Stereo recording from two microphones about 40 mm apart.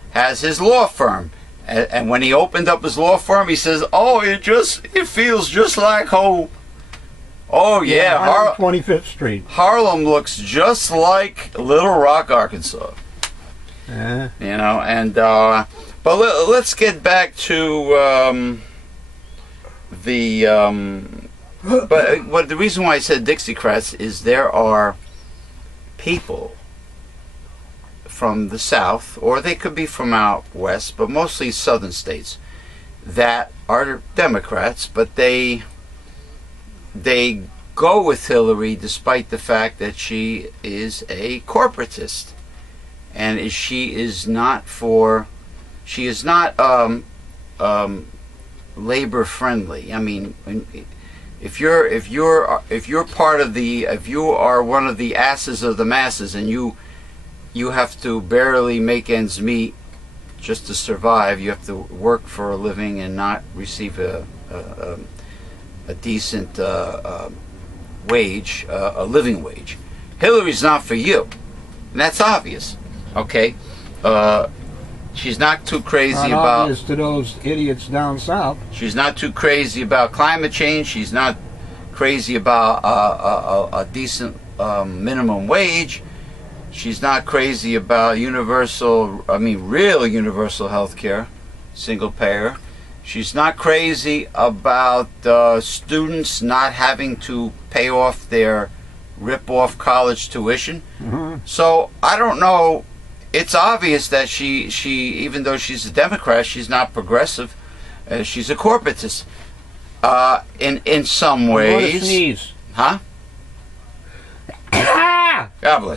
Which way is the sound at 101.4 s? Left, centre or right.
Centre.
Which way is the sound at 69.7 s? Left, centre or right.
Centre.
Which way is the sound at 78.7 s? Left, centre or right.
Centre.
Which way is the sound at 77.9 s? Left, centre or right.
Left.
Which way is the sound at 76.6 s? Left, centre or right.
Left.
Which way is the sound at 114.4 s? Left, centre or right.
Left.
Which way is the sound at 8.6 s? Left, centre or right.
Left.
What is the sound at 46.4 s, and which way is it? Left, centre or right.
Speech, centre.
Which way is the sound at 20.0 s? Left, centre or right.
Centre.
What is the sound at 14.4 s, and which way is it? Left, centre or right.
Speech, centre.